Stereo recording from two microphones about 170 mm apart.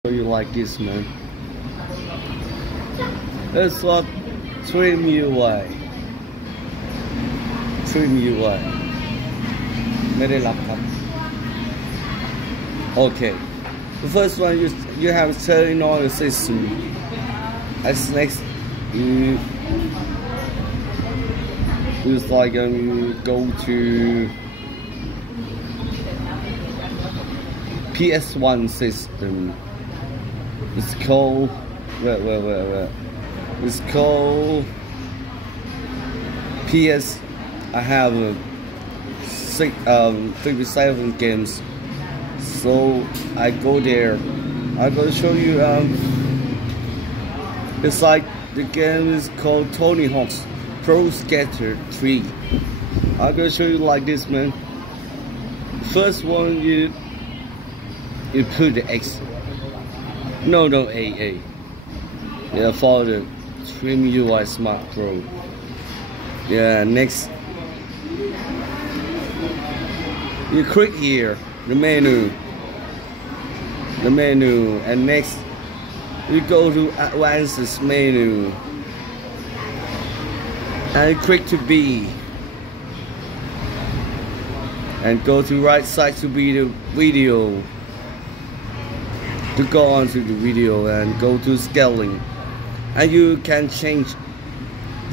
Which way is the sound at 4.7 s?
70° right (ahead or behind).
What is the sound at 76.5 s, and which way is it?
Speech, 90° right.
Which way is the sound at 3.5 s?
90° right.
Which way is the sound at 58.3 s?
90° right.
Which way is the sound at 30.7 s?
75° right (ahead or behind).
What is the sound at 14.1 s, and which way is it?
A man's voice, 70° right (ahead or behind).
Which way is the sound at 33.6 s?
75° right (ahead or behind).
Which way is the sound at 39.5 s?
75° right (ahead or behind).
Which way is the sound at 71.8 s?
90° right.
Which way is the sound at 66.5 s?
90° right.